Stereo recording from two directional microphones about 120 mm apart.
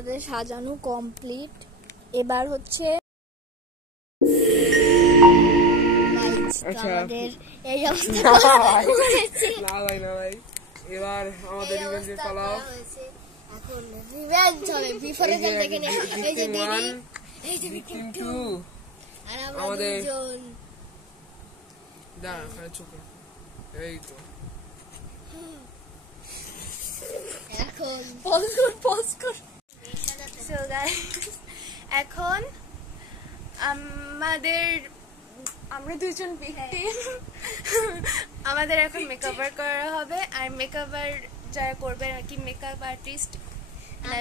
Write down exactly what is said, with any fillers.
আমাদের সাজানো কমপ্লিট। এবার হচ্ছে আমাদের এই অবস্থা হয়েছে। না ভাই না ভাই, এবার আমাদের রিভেঞ্জের পালা। এখন রিভেঞ্জ হবে। বিফোর রেজাল্ট দেখে নে। এই যে দিদি, এই যে ভিকটিম টু, আর আমরা দুজন। দাঁড়া, খালি চুপ। এই তো এখন পজ কর পজ কর। সো গাইস, এখন আমাদের আমরা দুজন ভিকটিম, আমাদের এখন মেকওভার করা হবে। আর মেকওভার যারা করবে নাকি মেকআপ আর্টিস্ট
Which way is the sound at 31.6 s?
30° right (ahead or behind).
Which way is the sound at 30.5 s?
25° right (ahead or behind).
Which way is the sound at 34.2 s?
30° right (ahead or behind).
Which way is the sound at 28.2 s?
20° left (ahead or behind).